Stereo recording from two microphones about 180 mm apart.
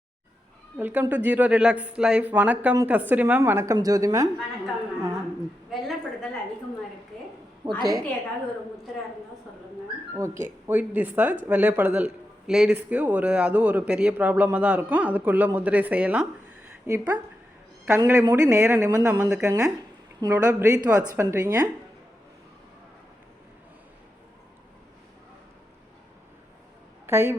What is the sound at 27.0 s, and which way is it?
A woman's voice, 15° right (ahead or behind).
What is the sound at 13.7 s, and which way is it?
A man's voice, 5° right (ahead or behind).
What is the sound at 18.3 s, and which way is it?
A man's voice, 15° right (ahead or behind).